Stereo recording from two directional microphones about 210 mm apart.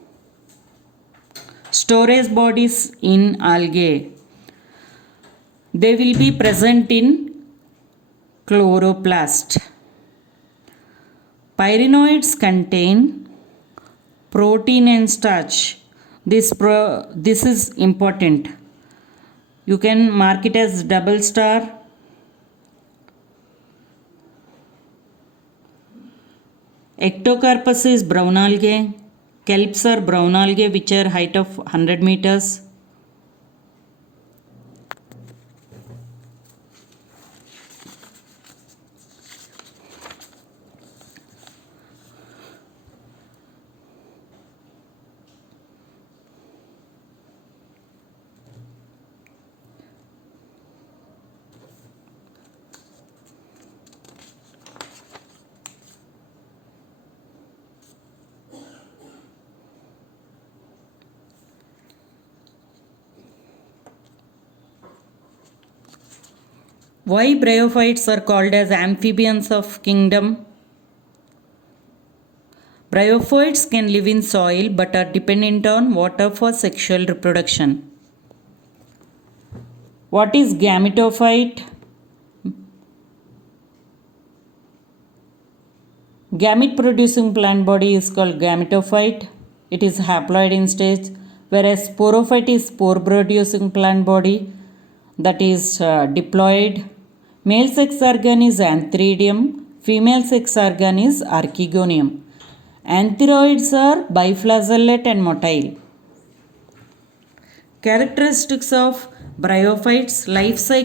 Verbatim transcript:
Storage bodies in algae. They will be present in chloroplast. Pyrenoids contain protein and starch. This, pro, this is important. You can mark it as double star. Ectocarpus is brown algae. Kelps are brown algae which are height of one hundred meters. Why bryophytes are called as amphibians of kingdom? Bryophytes can live in soil but are dependent on water for sexual reproduction. What is gametophyte? Gamete producing plant body is called gametophyte. It is haploid in stage, whereas sporophyte is spore producing plant body, that is uh, diploid. Male sex organ is antheridium, female sex organ is archegonium. Antheroids are biflagellate and motile. Characteristics of bryophytes: life cycle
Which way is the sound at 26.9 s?
40° right (ahead or behind).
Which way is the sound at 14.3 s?
50° right (ahead or behind).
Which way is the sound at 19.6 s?
45° right (ahead or behind).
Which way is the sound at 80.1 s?
25° right (ahead or behind).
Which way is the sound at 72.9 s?
55° right (ahead or behind).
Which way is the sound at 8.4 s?
50° right (ahead or behind).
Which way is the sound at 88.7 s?
20° right (ahead or behind).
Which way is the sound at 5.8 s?
50° right (ahead or behind).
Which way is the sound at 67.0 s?
50° right (ahead or behind).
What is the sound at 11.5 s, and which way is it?
Speech, 50° right (ahead or behind).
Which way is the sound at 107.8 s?
50° right (ahead or behind).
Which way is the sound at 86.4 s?
25° right (ahead or behind).